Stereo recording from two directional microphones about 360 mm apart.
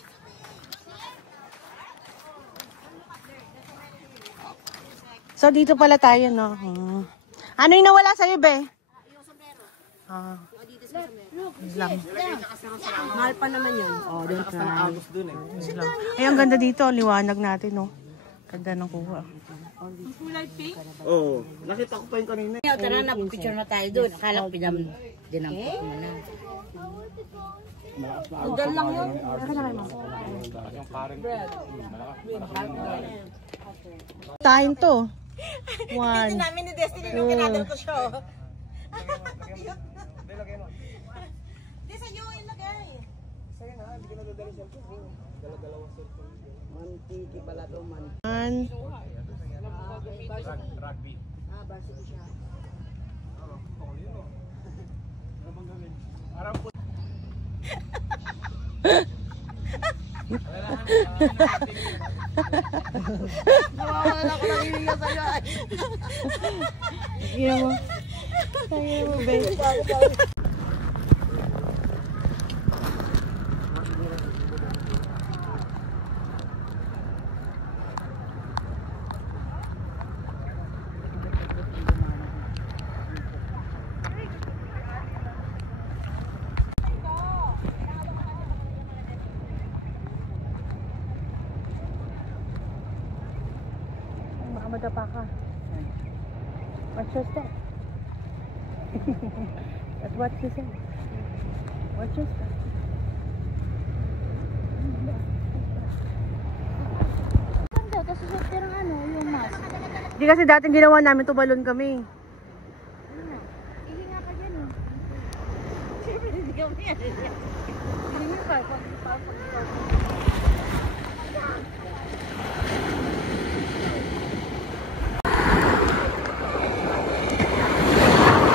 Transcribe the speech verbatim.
So, dito pala tayo, no? Hmm. Ano yung nawala sa'yo, be? Yung sombrero. Ah. Lang. Mahal pa naman yun. Oh, don't try. Ay, ang ganda dito. Liwanag natin, no? Ganda ng kuha. Ang kulay pink? Oo. Nakita ko pa yung kanina. Tara na, picture na tayo doon. Akala ko pinam dinampot mo na. Ugal lang yun. Tahin to. One. Hindi namin ni Destiny nung kinadal ko siya. Hindi sa iyo yung lagay. Sa'yo na, hindi ka nadadali siya. Dala-dalawang cellphone. Mantiki pala to, man. Man. Rugby. Ah, varsity siya. Arang po. Nawawala ko lang hininga sa'yo ay. Sige mo. Sige mo, babe. Madapa ka. What's your step? That's what she said. What's your step? Ganda, kasi safety ng ano, yung mask. Hindi kasi dati ginawa namin tubalon kami. Ano? Ihinga ka dyan eh. Siyempre hindi kami yan. Ihinga ka, pag-pag-pag-pag.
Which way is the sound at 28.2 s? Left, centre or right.
Centre.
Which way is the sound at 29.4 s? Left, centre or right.
Centre.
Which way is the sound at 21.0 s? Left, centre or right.
Right.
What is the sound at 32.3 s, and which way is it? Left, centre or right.
Speech, centre.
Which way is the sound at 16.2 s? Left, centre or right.
Centre.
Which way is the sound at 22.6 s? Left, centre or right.
Right.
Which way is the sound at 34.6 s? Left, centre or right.
Centre.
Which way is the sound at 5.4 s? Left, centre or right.
Centre.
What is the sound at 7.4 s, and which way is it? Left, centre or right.
A woman's voice, centre.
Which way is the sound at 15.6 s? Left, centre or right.
Right.